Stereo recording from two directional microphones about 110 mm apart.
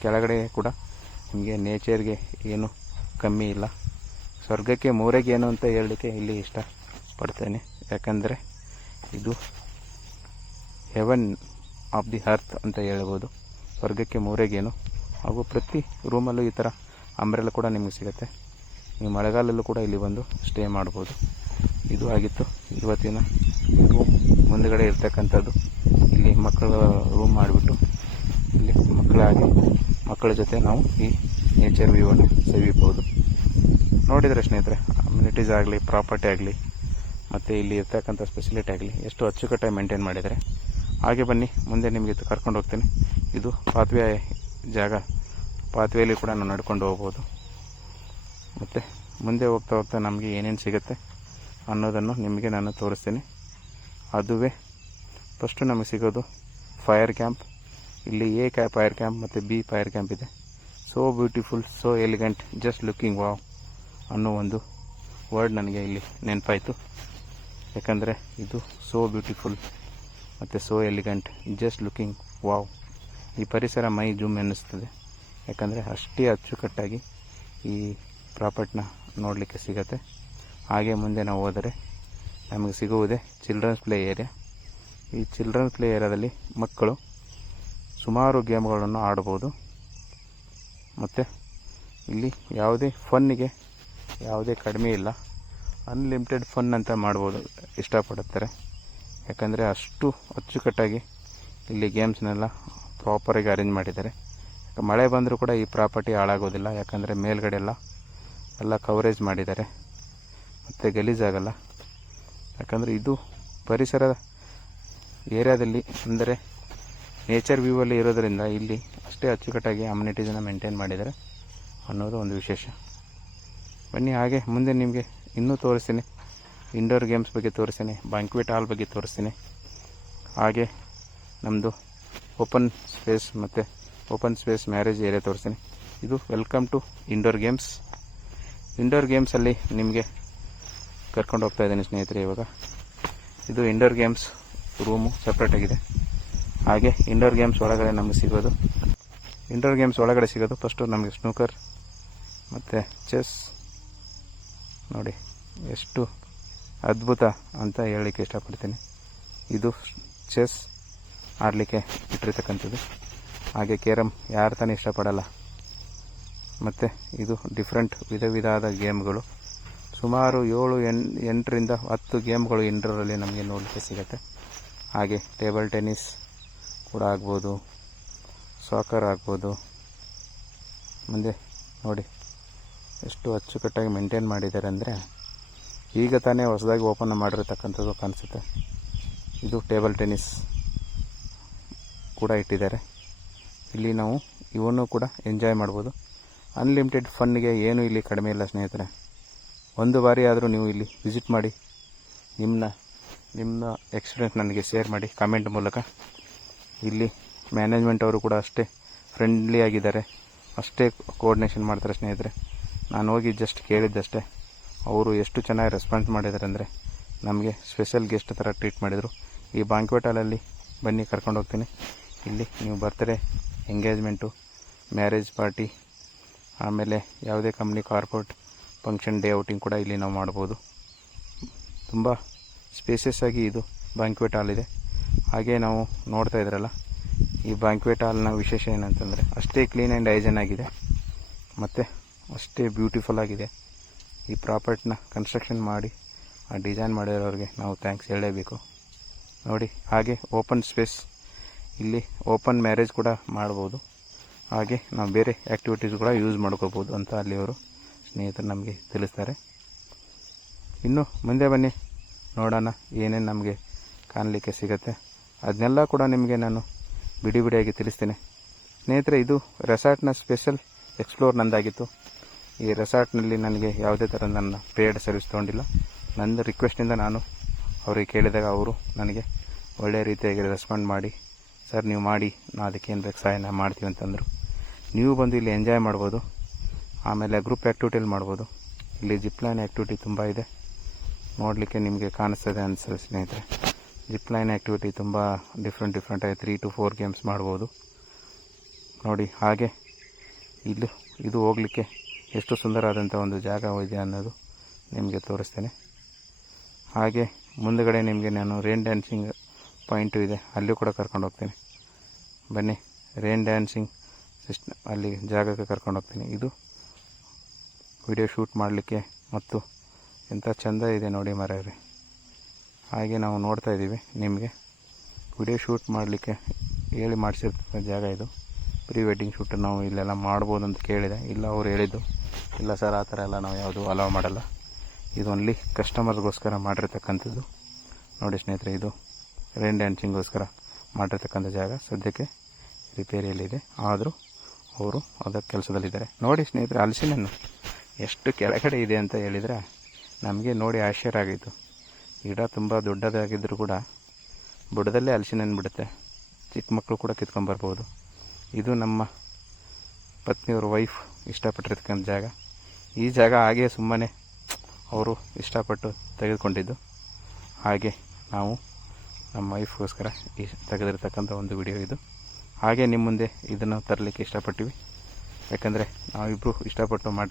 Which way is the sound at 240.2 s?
5° left (ahead or behind).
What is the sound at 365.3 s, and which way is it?
Speech, 15° left (ahead or behind).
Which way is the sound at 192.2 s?
25° left (ahead or behind).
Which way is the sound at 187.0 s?
35° left (ahead or behind).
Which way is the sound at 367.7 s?
15° left (ahead or behind).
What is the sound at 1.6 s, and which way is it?
Speech, 15° left (ahead or behind).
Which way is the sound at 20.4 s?
15° left (ahead or behind).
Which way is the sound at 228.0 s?
Centre (ahead or behind).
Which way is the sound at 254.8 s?
15° left (ahead or behind).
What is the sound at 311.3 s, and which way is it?
Speech, 10° left (ahead or behind).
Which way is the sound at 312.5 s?
15° left (ahead or behind).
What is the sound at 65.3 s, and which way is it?
Speech, 15° right (ahead or behind).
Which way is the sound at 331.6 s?
5° left (ahead or behind).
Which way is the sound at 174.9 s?
15° left (ahead or behind).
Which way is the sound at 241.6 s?
10° left (ahead or behind).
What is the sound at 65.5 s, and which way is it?
Speech, centre (ahead or behind).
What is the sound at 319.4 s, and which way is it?
Speech, centre (ahead or behind).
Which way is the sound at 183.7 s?
30° left (ahead or behind).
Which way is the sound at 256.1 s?
20° left (ahead or behind).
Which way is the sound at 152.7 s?
15° left (ahead or behind).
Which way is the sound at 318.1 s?
15° left (ahead or behind).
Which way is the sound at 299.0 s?
15° left (ahead or behind).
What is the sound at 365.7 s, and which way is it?
Cricket, 5° left (ahead or behind).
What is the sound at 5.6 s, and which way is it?
Speech, 20° left (ahead or behind).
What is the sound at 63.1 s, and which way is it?
Speech, 5° left (ahead or behind).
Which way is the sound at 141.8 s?
15° left (ahead or behind).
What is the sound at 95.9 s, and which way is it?
Speech, 10° right (ahead or behind).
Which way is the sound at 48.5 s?
5° right (ahead or behind).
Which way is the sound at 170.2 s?
20° left (ahead or behind).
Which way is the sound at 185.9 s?
30° left (ahead or behind).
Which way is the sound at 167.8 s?
25° left (ahead or behind).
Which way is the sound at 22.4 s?
20° right (ahead or behind).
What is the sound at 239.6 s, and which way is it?
Speech, 20° left (ahead or behind).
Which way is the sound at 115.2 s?
10° left (ahead or behind).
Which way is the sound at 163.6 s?
20° left (ahead or behind).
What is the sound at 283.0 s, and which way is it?
Speech, 20° left (ahead or behind).